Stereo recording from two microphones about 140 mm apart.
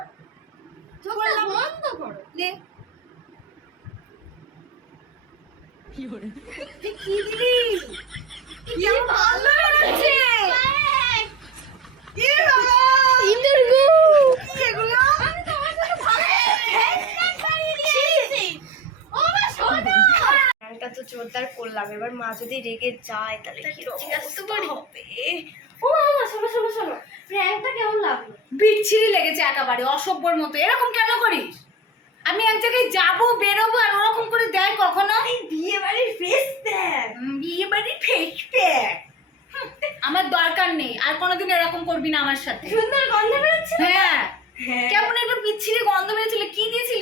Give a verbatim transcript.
চোখটা বন্ধ করো নে কি হলো কি দিলি কি ভালো লাগছে কি হলো ইন্দুর গো কি এগুলো আমি তো আমার জন্য ভালো হ্যান্ডব্যাগ বানিয়ে দিয়েছি ও মা সোনা এটা তো জোরদার করলাম এবার মা যদি রেগে যায় তাহলে কি অবস্থা হবে ও মা শোনো শোনো শোনো প্র্যাঙ্কটা কেমন লাগলো বিচ্ছিরি লেগেছে একেবারে অসভ্যর মতো এরকম কেন করিস আমি এক জায়গায় যাবো বেরোবো আর ওরকম করে দেয় কখনো এই বিয়ে বাড়ির ফেস প্যাক বিয়ে বাড়ির ফেস প্যাক আমার দরকার নেই আর কোনোদিন এরকম করবি না আমার সাথে সুন্দর গন্ধ বেরোচ্ছে হ্যাঁ কেমন একটা বিচ্ছিরি গন্ধ বেরোচ্ছিল কি দিয়েছিলি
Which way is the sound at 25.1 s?
5° right (ahead or behind).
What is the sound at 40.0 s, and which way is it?
A woman's voice, 15° right (ahead or behind).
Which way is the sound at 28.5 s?
20° left (ahead or behind).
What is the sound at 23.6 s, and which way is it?
Music, 30° right (ahead or behind).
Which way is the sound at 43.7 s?
5° right (ahead or behind).